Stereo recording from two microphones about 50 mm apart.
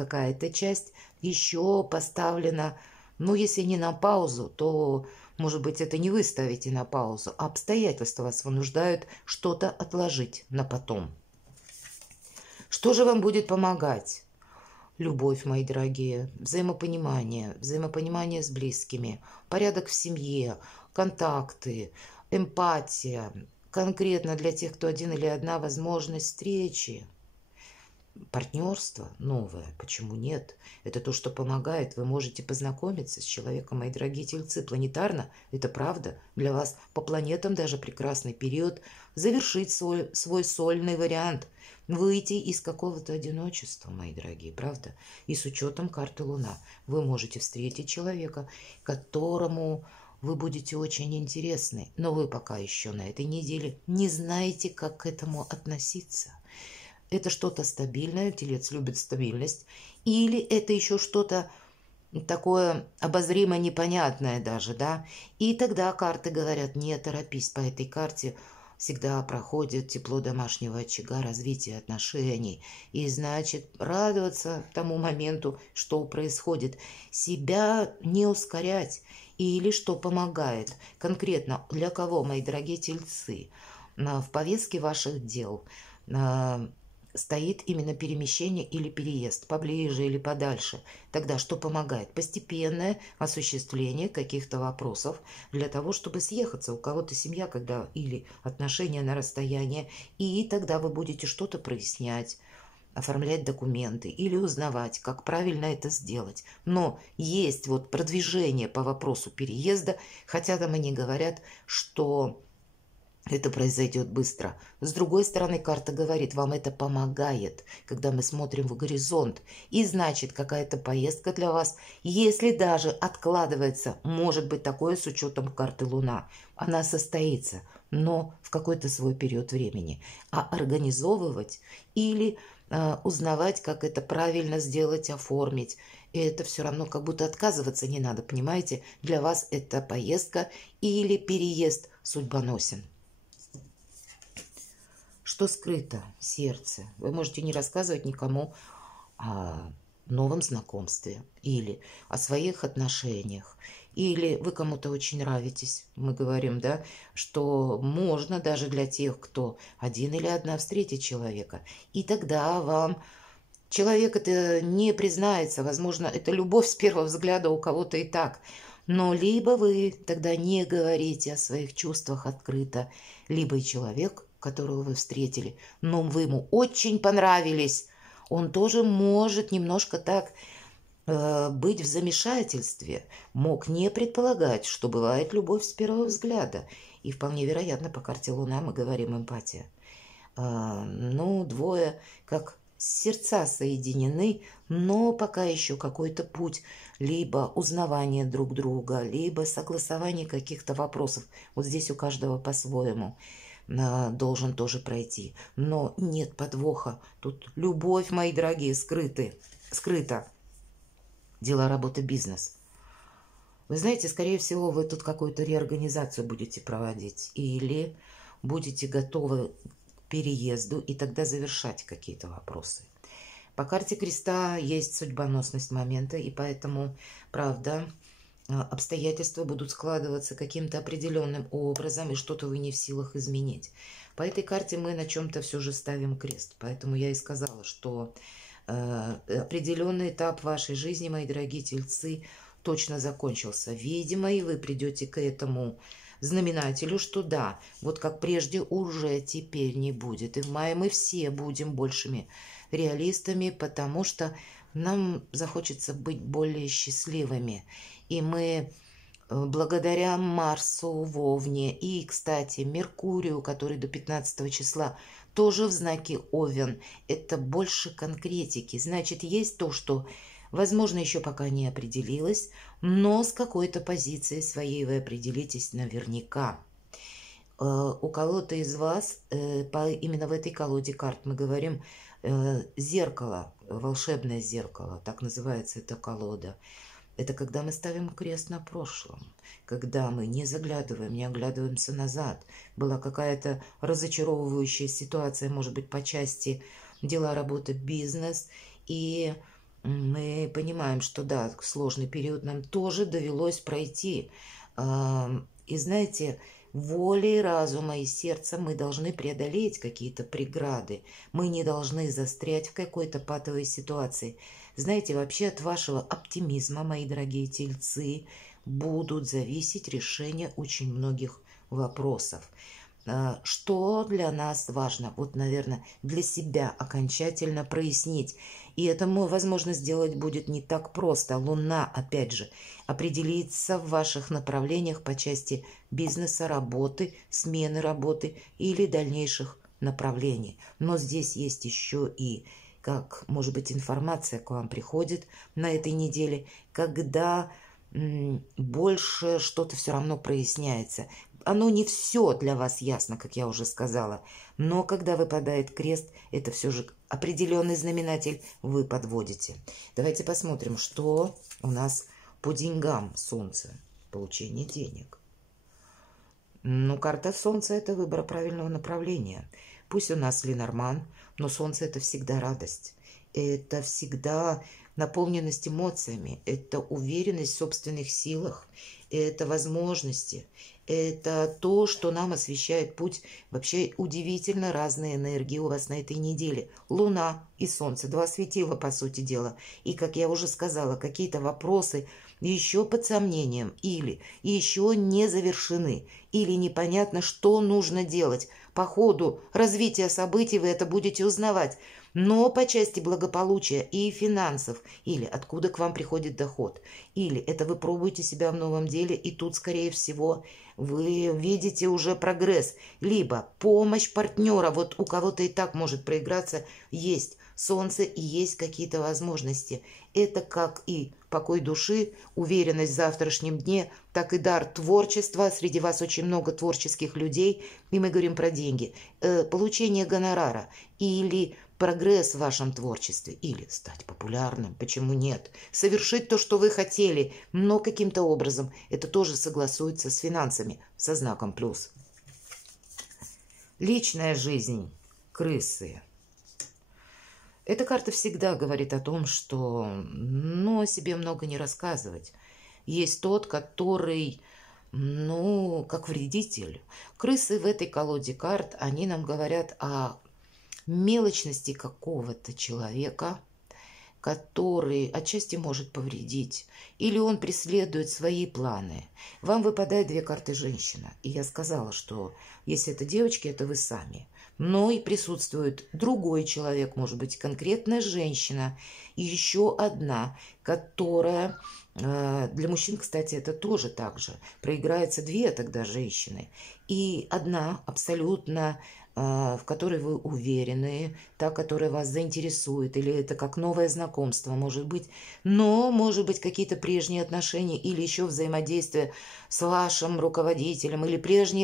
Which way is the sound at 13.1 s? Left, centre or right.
Right.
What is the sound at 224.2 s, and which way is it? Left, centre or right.
Speech, centre.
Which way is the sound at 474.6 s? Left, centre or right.
Right.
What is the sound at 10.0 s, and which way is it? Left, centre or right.
Speech, centre.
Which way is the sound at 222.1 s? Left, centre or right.
Right.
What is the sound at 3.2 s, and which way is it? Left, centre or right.
Speech, centre.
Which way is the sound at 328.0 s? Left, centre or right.
Right.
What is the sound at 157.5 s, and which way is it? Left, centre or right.
Speech, centre.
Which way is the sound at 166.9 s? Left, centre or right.
Centre.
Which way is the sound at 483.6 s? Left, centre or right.
Right.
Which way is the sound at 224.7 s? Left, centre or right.
Right.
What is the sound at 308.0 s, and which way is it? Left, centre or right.
Speech, centre.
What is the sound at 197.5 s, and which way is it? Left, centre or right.
Speech, right.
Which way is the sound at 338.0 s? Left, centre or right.
Right.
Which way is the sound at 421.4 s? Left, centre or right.
Centre.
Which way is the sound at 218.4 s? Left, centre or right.
Right.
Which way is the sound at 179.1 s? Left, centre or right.
Centre.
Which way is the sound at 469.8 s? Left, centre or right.
Right.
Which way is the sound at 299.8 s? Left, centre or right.
Right.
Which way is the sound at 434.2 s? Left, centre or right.
Left.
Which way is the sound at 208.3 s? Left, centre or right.
Right.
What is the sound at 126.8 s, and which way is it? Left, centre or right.
Speech, right.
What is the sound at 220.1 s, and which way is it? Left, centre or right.
Speech, right.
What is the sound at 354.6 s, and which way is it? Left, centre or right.
Speech, right.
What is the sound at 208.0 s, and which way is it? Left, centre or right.
Mantra, centre.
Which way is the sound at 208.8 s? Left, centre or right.
Right.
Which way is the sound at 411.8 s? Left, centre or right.
Centre.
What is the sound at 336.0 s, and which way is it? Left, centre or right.
Speech, right.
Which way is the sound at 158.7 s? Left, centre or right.
Centre.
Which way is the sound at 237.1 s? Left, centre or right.
Right.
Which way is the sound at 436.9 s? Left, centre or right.
Right.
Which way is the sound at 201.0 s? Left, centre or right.
Right.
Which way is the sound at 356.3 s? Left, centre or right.
Right.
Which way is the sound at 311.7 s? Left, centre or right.
Right.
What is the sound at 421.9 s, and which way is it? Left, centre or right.
Speech, centre.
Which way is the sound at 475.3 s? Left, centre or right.
Right.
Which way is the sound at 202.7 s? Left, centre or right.
Right.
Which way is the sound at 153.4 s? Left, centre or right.
Right.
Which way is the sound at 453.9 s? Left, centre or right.
Centre.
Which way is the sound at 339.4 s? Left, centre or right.
Right.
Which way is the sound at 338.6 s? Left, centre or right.
Right.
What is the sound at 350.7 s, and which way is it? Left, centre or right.
Speech, right.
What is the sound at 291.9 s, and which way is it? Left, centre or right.
Speech, right.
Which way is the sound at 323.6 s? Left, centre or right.
Right.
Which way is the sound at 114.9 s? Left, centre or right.
Left.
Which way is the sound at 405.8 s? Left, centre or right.
Centre.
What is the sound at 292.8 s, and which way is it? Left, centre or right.
Speech, right.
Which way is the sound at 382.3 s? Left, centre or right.
Right.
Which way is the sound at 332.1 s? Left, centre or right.
Right.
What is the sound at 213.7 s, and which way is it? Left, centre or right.
Speech, right.